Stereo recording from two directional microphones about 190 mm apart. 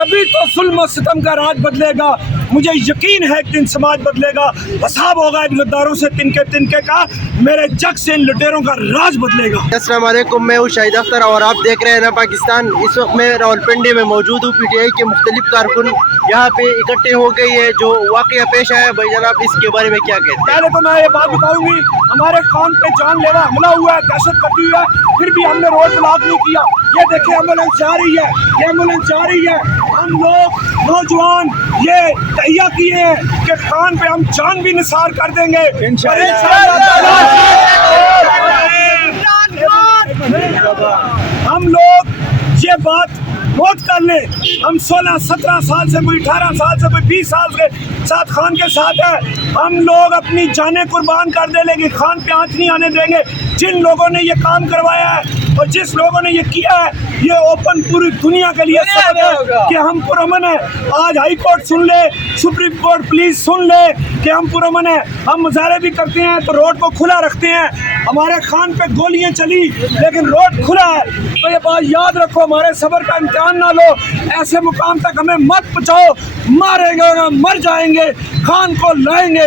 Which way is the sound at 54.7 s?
30° left (ahead or behind).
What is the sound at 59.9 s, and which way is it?
A man's voice, 30° left (ahead or behind).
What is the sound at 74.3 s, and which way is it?
A man's voice, 10° left (ahead or behind).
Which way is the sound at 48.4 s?
35° left (ahead or behind).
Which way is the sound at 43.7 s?
30° left (ahead or behind).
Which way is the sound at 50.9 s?
15° left (ahead or behind).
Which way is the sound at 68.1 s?
15° right (ahead or behind).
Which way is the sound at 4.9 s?
15° left (ahead or behind).